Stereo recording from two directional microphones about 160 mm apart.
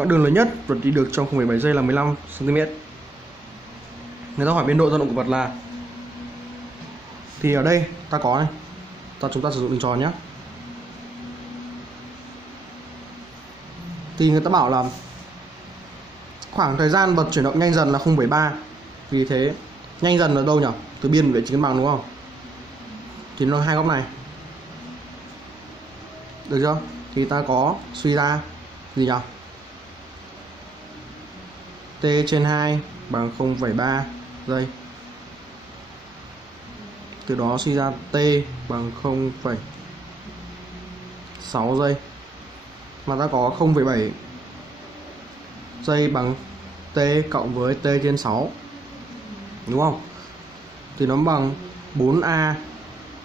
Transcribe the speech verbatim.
Quãng đường lớn nhất vượt đi được trong không phẩy bảy giây là mười lăm xăng ti mét. Người ta hỏi biên độ dao động của vật là, thì ở đây ta có này, ta chúng ta sử dụng hình tròn nhé. Thì người ta bảo là khoảng thời gian vật chuyển động nhanh dần là không phẩy ba. Vì thế nhanh dần là đâu nhỉ? Từ biên về cân bằng đúng không? Thì nó hai góc này. Được chưa? Thì ta có suy ra gì nhỉ? T trên hai bằng không phẩy ba giây. Từ đó suy ra T bằng không phẩy sáu giây. Mà ta có không phẩy bảy giây bằng T cộng với T trên sáu. Đúng không? Thì nó bằng bốn A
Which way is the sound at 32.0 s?
30° right (ahead or behind).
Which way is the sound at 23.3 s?
25° right (ahead or behind).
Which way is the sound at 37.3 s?
25° right (ahead or behind).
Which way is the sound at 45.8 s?
25° right (ahead or behind).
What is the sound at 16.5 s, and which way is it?
Speech, 25° right (ahead or behind).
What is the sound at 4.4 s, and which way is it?
Speech, 10° right (ahead or behind).